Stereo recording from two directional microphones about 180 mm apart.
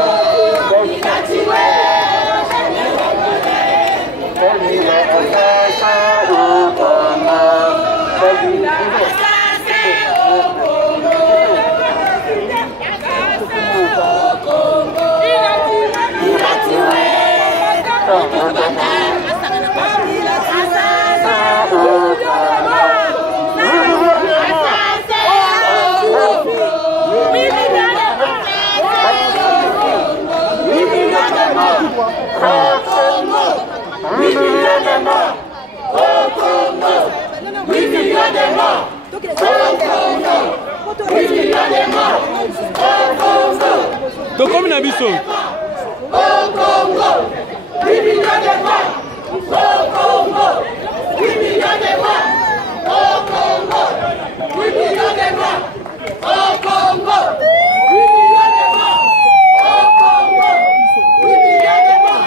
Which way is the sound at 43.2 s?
10° right (ahead or behind).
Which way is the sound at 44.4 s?
10° right (ahead or behind).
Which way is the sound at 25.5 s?
15° right (ahead or behind).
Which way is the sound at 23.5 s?
15° right (ahead or behind).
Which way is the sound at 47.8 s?
5° right (ahead or behind).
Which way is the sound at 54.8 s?
Centre (ahead or behind).